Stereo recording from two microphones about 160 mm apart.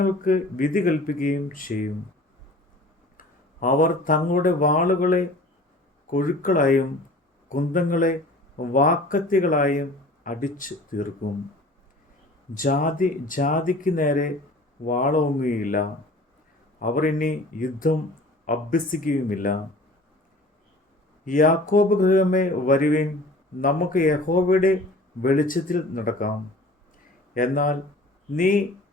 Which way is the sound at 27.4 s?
60° left (ahead or behind).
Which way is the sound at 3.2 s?
55° left (ahead or behind).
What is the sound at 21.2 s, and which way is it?
Speech, 55° left (ahead or behind).